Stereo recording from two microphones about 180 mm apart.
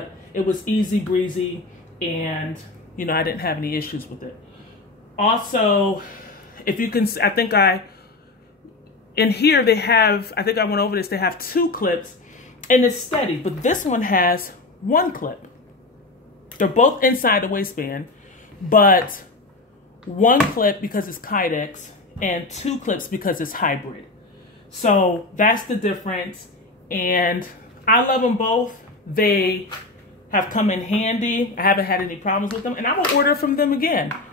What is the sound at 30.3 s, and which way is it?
A woman's voice, 45° left (ahead or behind).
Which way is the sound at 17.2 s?
50° left (ahead or behind).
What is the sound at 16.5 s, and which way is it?
A woman's voice, 45° left (ahead or behind).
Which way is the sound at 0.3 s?
45° left (ahead or behind).